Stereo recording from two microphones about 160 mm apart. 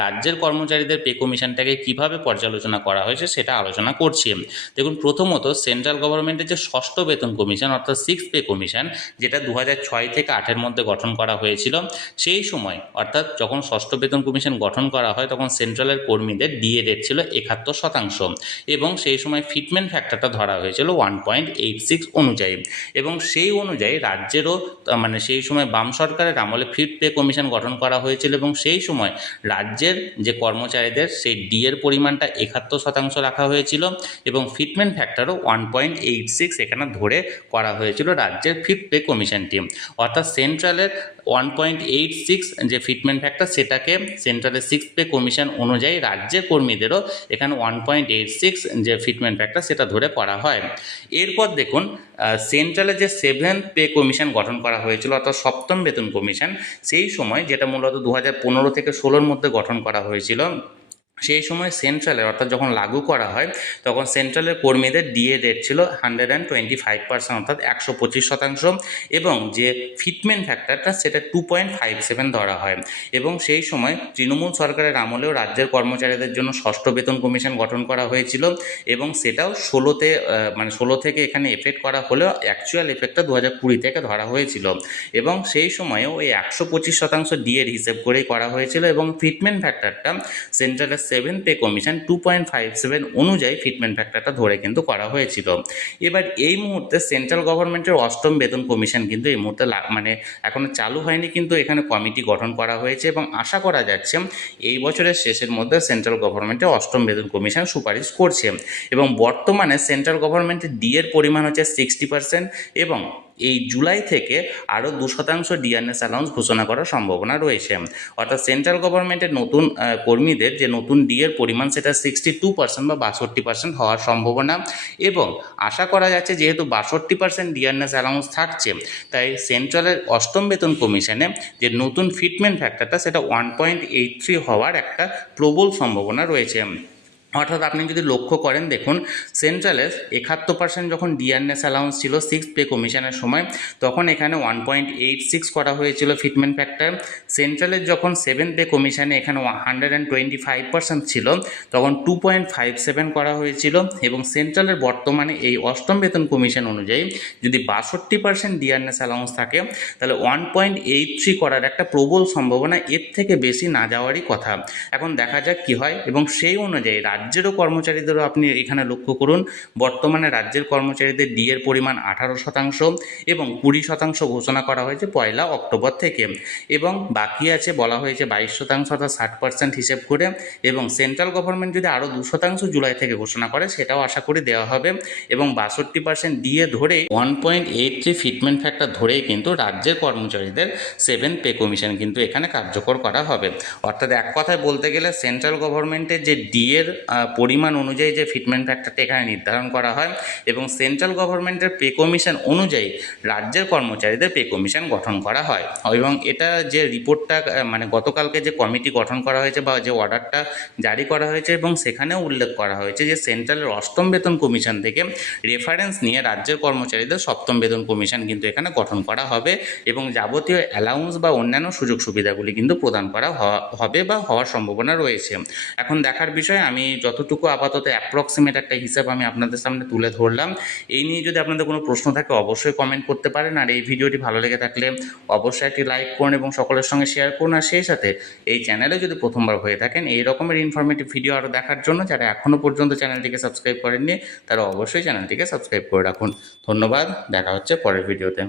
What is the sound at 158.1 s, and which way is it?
A man's voice, 20° left (ahead or behind).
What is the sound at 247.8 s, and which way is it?
Speech, 15° left (ahead or behind).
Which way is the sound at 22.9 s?
20° left (ahead or behind).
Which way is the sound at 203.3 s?
15° left (ahead or behind).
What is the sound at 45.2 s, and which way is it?
Speech, 25° left (ahead or behind).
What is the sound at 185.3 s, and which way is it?
Speech, 20° left (ahead or behind).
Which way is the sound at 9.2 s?
20° left (ahead or behind).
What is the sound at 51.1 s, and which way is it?
A man's voice, 20° left (ahead or behind).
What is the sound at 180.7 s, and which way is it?
Speech, 25° left (ahead or behind).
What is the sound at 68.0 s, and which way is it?
Speech, 30° left (ahead or behind).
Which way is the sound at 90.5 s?
20° left (ahead or behind).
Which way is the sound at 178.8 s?
20° left (ahead or behind).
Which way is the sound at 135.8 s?
25° left (ahead or behind).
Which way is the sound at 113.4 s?
25° left (ahead or behind).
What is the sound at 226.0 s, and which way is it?
Speech, 25° left (ahead or behind).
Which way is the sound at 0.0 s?
30° left (ahead or behind).